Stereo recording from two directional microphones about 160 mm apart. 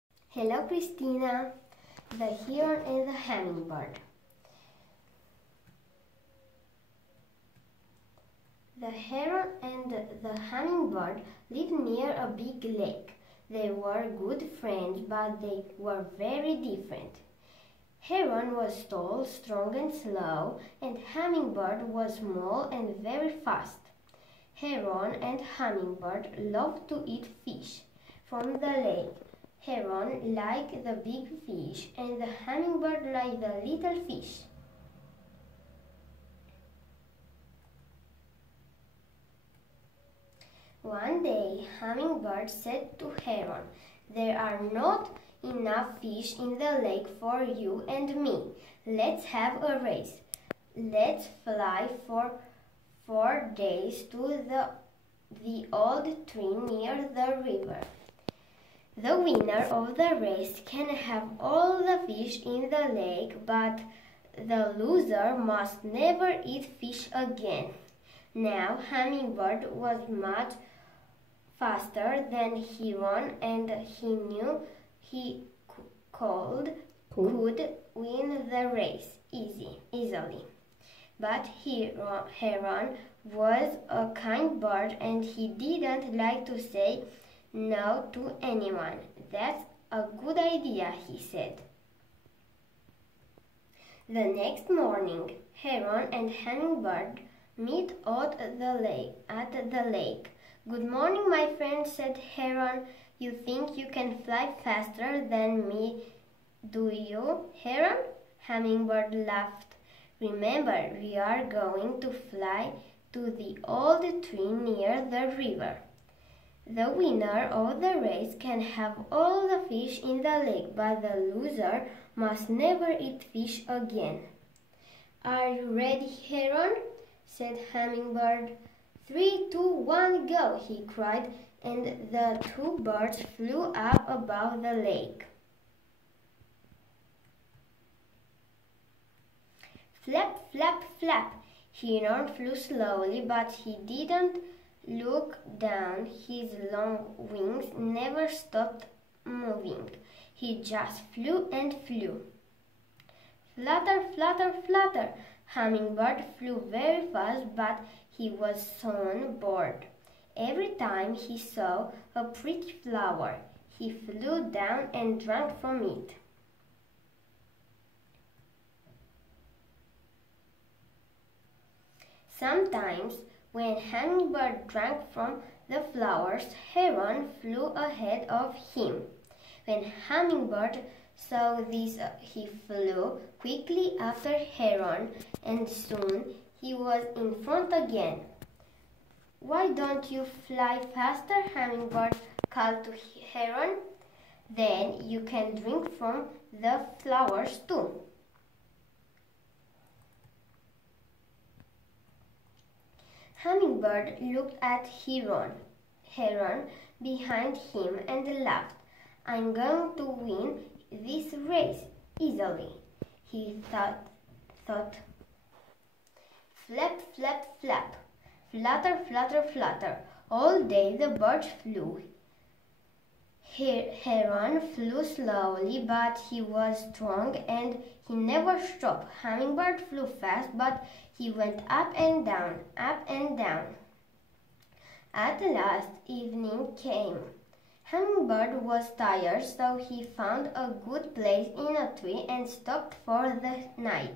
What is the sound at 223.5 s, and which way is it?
A woman's voice, 5° right (ahead or behind).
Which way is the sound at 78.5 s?
5° right (ahead or behind).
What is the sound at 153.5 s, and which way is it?
A woman's voice, 5° right (ahead or behind).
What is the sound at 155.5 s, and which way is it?
A woman's voice, 5° right (ahead or behind).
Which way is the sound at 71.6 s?
10° right (ahead or behind).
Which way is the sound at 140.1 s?
10° right (ahead or behind).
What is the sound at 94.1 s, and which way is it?
A woman's voice, 10° right (ahead or behind).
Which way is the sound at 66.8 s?
5° right (ahead or behind).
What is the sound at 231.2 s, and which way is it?
A woman's voice, 5° right (ahead or behind).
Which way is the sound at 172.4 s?
10° right (ahead or behind).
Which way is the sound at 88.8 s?
5° right (ahead or behind).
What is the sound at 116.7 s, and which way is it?
A woman's voice, 5° right (ahead or behind).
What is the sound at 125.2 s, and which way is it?
A child's voice, 30° right (ahead or behind).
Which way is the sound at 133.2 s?
10° right (ahead or behind).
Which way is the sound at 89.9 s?
5° right (ahead or behind).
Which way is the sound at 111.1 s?
10° right (ahead or behind).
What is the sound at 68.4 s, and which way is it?
A woman's voice, 5° right (ahead or behind).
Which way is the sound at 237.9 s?
5° right (ahead or behind).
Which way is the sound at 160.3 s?
5° right (ahead or behind).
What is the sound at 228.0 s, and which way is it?
A woman's voice, 5° right (ahead or behind).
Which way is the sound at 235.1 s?
5° right (ahead or behind).